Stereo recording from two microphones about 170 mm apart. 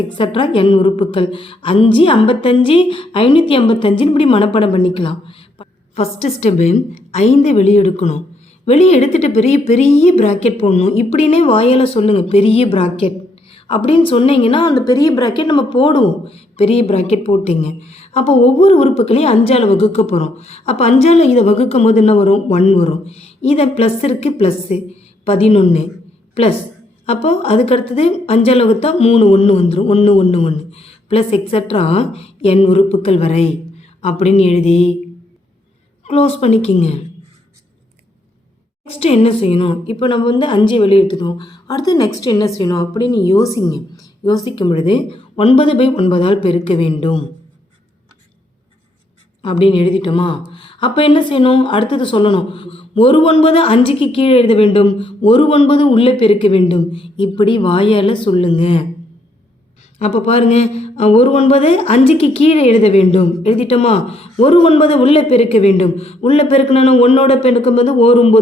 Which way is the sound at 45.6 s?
30° left (ahead or behind).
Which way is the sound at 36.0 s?
35° left (ahead or behind).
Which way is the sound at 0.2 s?
30° left (ahead or behind).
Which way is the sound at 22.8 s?
35° left (ahead or behind).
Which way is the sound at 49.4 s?
30° left (ahead or behind).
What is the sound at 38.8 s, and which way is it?
Speech, 35° left (ahead or behind).